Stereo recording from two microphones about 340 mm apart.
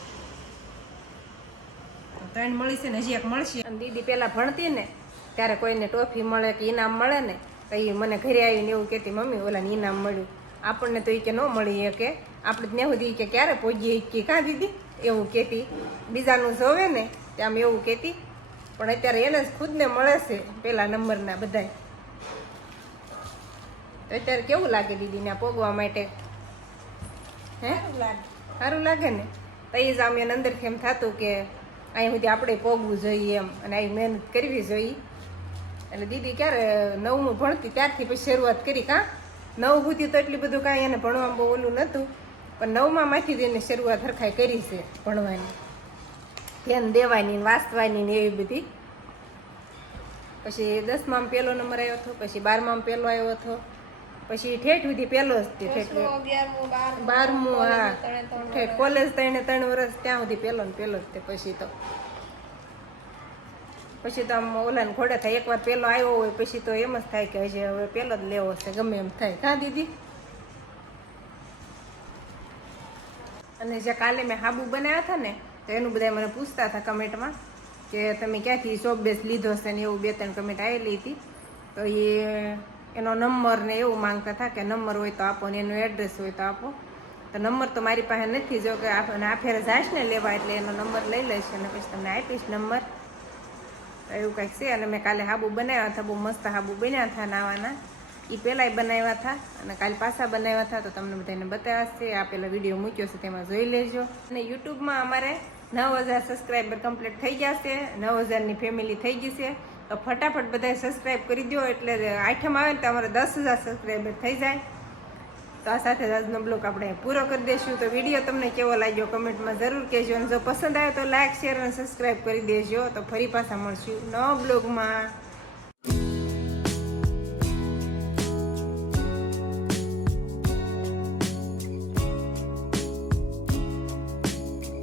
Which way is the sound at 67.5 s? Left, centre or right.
Centre.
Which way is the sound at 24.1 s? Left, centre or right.
Centre.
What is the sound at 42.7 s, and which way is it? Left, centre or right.
A woman's voice, centre.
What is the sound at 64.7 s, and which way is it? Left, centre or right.
A woman's voice, centre.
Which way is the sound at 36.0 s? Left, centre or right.
Centre.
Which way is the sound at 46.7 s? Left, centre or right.
Centre.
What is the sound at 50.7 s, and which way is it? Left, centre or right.
A woman's voice, centre.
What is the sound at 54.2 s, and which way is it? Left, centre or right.
A woman's voice, centre.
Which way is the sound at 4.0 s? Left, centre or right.
Centre.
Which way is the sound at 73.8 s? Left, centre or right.
Centre.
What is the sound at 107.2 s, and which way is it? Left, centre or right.
A woman's voice, centre.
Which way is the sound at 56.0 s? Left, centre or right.
Right.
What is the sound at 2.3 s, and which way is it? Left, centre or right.
A woman's voice, centre.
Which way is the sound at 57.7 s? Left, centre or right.
Centre.